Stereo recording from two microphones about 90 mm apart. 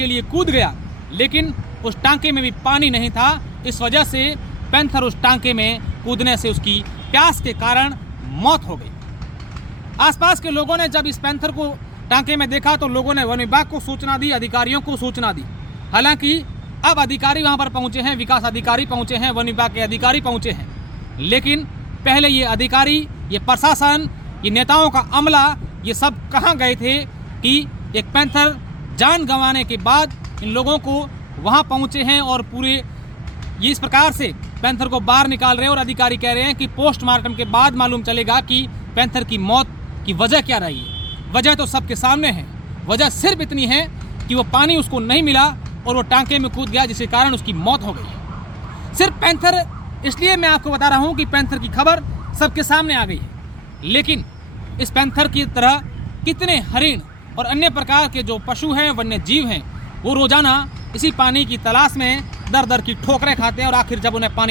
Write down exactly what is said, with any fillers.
के लिए कूद गया, लेकिन उस टांके में भी पानी नहीं था। इस वजह से पैंथर उस टांके में कूदने से उसकी प्यास के कारण मौत हो गई। आसपास के लोगों ने जब इस पैंथर को टांके में देखा तो लोगों ने वन विभाग को सूचना दी, अधिकारियों को सूचना दी। हालांकि अब अधिकारी वहां पर पहुंचे हैं, विकास अधिकारी पहुंचे हैं, वन विभाग के अधिकारी पहुंचे हैं, लेकिन पहले ये अधिकारी, ये प्रशासन, ये नेताओं का अमला, ये सब कहाँ गए थे कि एक पैंथर जान गंवाने के बाद इन लोगों को वहाँ पहुँचे हैं और पूरे ये इस प्रकार से पैंथर को बाहर निकाल रहे हैं। और अधिकारी कह रहे हैं कि पोस्टमार्टम के बाद मालूम चलेगा कि पैंथर की मौत की वजह क्या रही है। वजह तो सबके सामने है, वजह सिर्फ इतनी है कि वो पानी उसको नहीं मिला और वो टांके में कूद गया, जिसके कारण उसकी मौत हो गई। सिर्फ पैंथर, इसलिए मैं आपको बता रहा हूँ कि पैंथर की खबर सबके सामने आ गई है, लेकिन इस पैंथर की तरह कितने हरिण और अन्य प्रकार के जो पशु हैं, वन्य जीव हैं, वो रोजाना इसी पानी की तलाश में दर दर की ठोकरें खाते हैं और आखिर जब उन्हें पानी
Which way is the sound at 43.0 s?
50° left (ahead or behind).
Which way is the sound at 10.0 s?
40° left (ahead or behind).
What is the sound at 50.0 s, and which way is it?
Speech, 50° left (ahead or behind).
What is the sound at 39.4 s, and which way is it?
Speech, 50° left (ahead or behind).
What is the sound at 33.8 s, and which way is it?
Speech, 40° left (ahead or behind).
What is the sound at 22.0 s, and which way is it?
Speech, 40° left (ahead or behind).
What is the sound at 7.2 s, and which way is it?
Speech, 40° left (ahead or behind).